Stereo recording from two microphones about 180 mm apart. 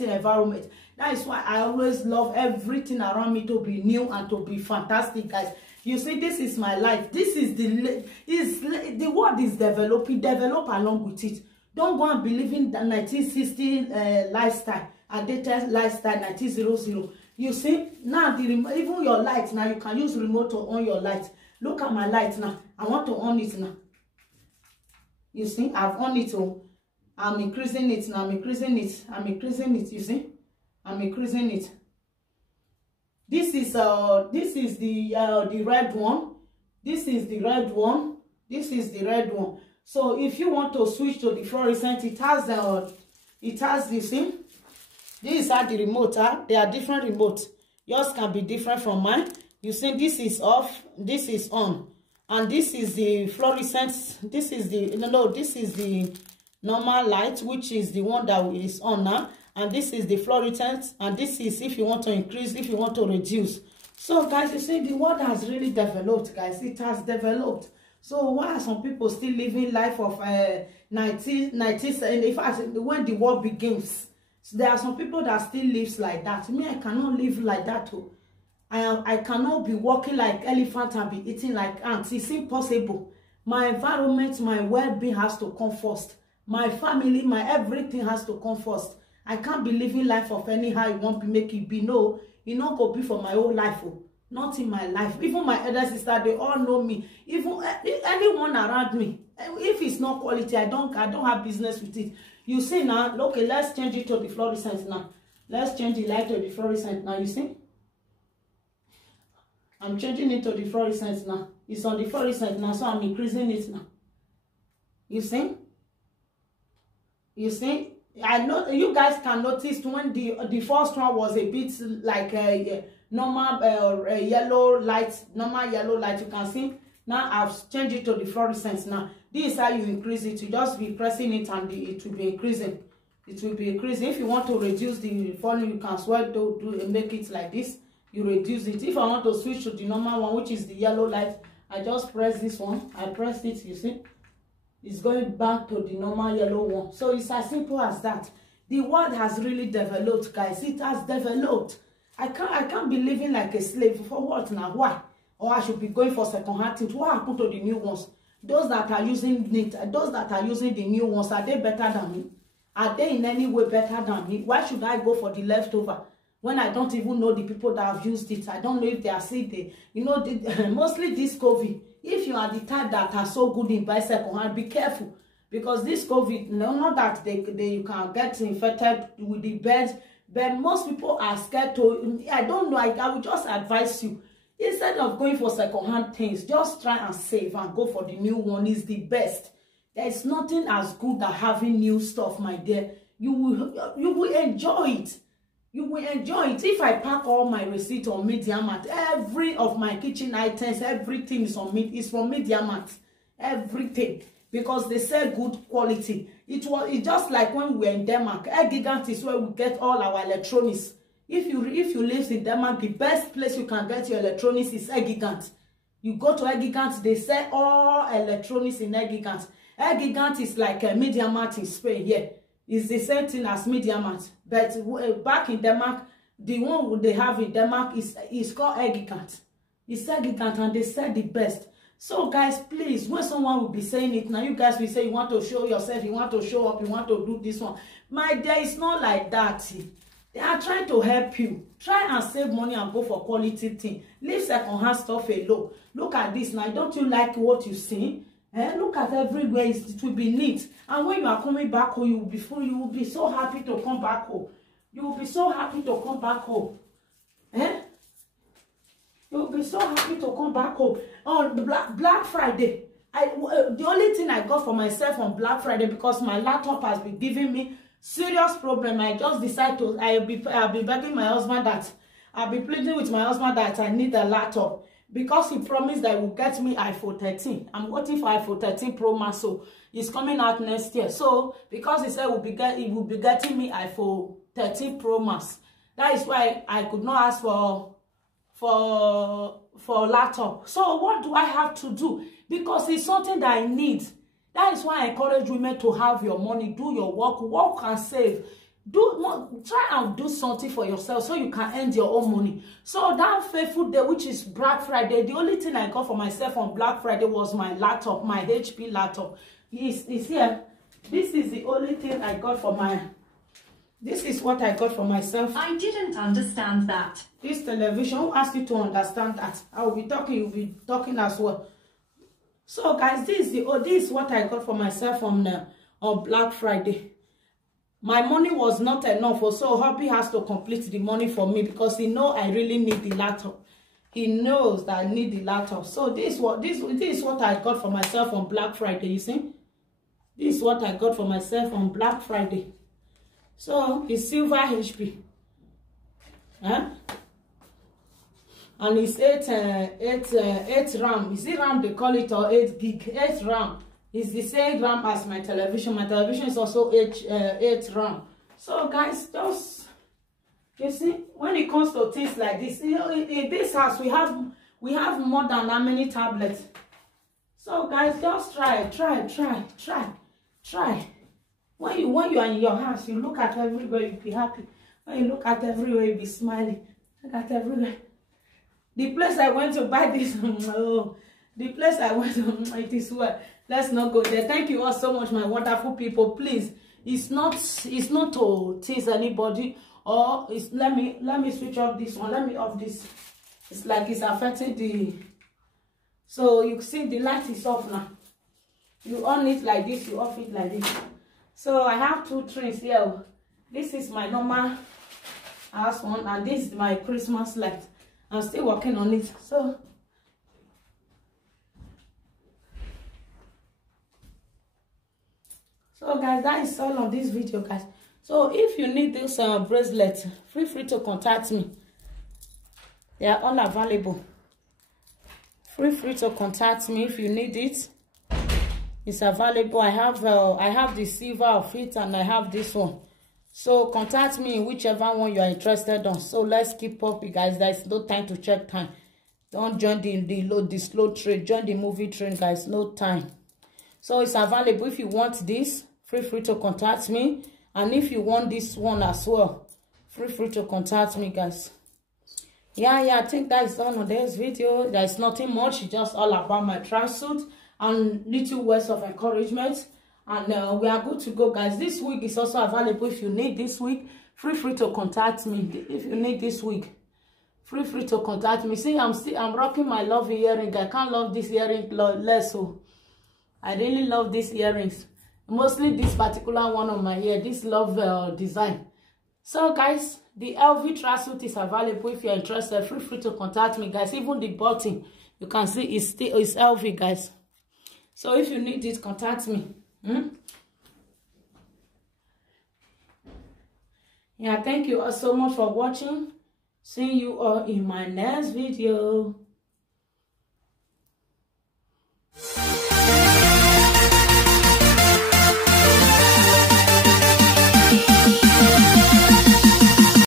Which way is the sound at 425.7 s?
45° left (ahead or behind).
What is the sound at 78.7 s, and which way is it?
Speech, 20° left (ahead or behind).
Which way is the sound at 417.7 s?
25° left (ahead or behind).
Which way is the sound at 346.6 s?
30° left (ahead or behind).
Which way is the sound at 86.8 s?
20° left (ahead or behind).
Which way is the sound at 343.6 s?
30° left (ahead or behind).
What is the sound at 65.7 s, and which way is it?
Speech, 20° left (ahead or behind).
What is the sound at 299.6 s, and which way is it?
A woman's voice, 15° left (ahead or behind).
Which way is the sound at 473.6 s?
20° left (ahead or behind).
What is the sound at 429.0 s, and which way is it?
Speech, 45° left (ahead or behind).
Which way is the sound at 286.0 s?
20° left (ahead or behind).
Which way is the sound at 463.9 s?
10° left (ahead or behind).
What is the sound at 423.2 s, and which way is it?
Speech, 45° left (ahead or behind).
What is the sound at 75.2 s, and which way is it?
Speech, 20° left (ahead or behind).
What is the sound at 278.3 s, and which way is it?
A woman's voice, 15° left (ahead or behind).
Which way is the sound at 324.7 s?
25° left (ahead or behind).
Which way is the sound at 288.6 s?
15° left (ahead or behind).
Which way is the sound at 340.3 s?
30° left (ahead or behind).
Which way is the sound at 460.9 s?
20° left (ahead or behind).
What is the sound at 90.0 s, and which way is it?
Speech, 20° left (ahead or behind).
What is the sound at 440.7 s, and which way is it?
Speech, 45° left (ahead or behind).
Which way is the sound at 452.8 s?
45° left (ahead or behind).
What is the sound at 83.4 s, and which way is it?
Speech, 20° left (ahead or behind).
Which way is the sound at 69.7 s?
20° left (ahead or behind).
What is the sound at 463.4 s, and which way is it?
Speech, 10° left (ahead or behind).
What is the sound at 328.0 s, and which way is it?
Speech, 30° left (ahead or behind).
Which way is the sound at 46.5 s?
40° left (ahead or behind).